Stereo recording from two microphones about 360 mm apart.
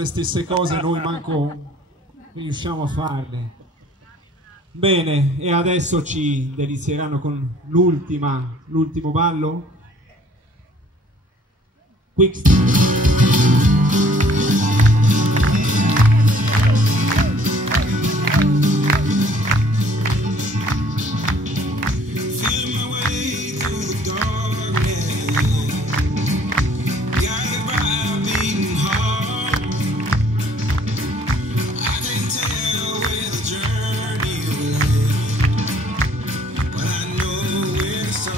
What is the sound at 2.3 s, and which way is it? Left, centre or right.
Speech, centre.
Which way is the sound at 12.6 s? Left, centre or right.
Right.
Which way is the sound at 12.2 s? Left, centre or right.
Right.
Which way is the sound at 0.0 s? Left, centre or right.
Centre.